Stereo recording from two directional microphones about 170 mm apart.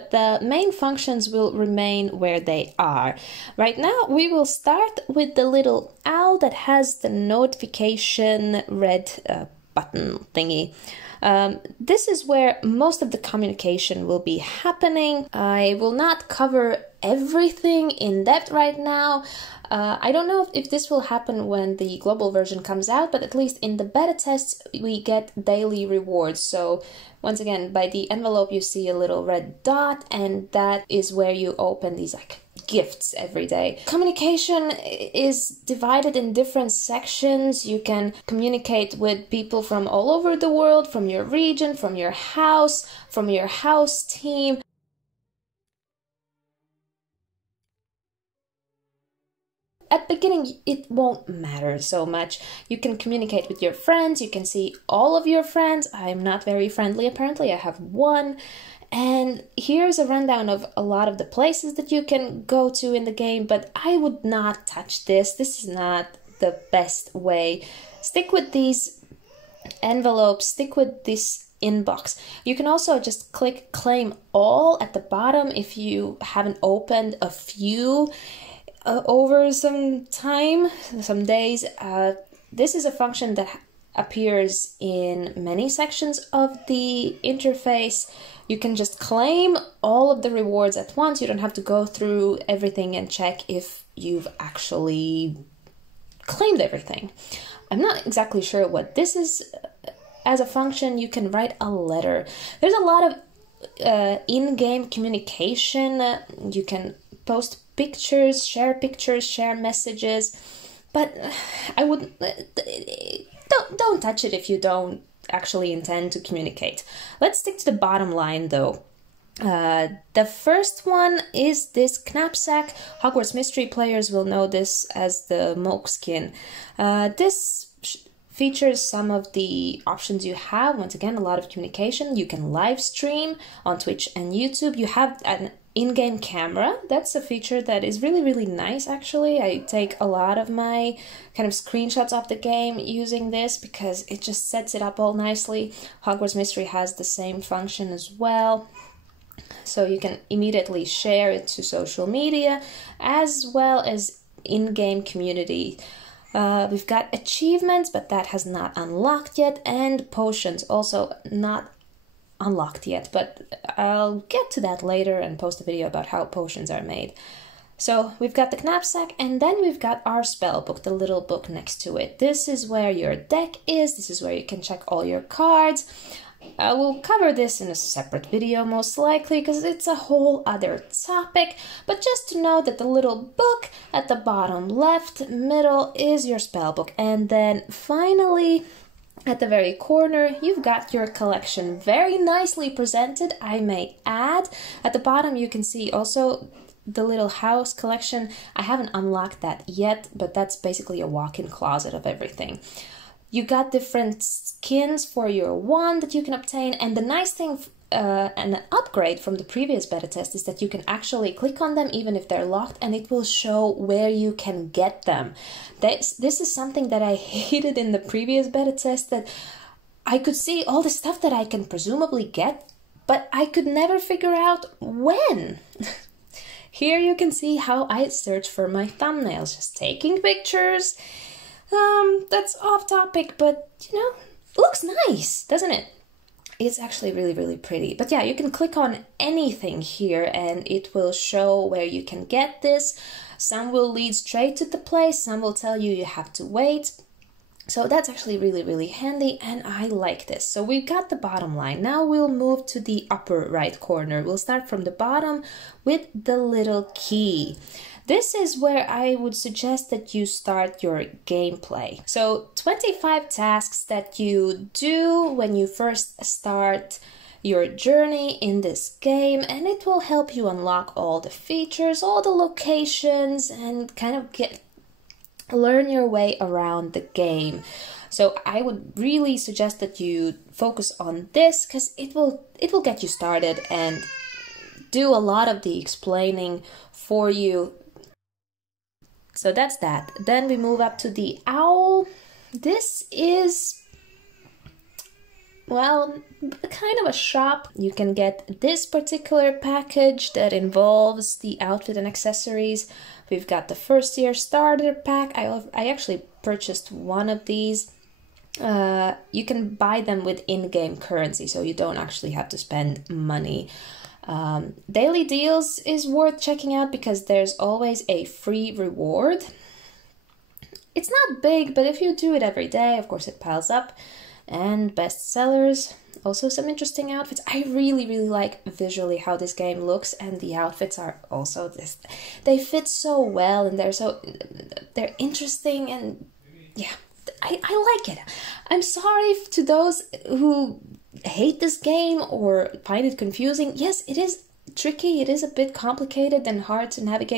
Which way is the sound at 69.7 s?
40° right (ahead or behind).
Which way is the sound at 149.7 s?
40° right (ahead or behind).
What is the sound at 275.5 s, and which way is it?
Speech, 45° right (ahead or behind).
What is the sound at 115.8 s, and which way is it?
Speech, 35° right (ahead or behind).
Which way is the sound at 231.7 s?
45° right (ahead or behind).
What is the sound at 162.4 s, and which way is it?
Speech, 35° right (ahead or behind).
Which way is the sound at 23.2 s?
25° right (ahead or behind).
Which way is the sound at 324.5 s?
40° right (ahead or behind).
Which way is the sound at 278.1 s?
40° right (ahead or behind).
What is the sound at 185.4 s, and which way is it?
Speech, 35° right (ahead or behind).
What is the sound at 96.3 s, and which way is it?
Speech, 35° right (ahead or behind).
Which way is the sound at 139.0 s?
40° right (ahead or behind).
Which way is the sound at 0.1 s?
40° right (ahead or behind).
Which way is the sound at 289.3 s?
45° right (ahead or behind).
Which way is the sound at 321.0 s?
40° right (ahead or behind).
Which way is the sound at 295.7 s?
45° right (ahead or behind).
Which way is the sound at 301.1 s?
45° right (ahead or behind).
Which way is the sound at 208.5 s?
35° right (ahead or behind).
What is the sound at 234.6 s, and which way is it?
Speech, 40° right (ahead or behind).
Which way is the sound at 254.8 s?
45° right (ahead or behind).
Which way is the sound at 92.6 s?
35° right (ahead or behind).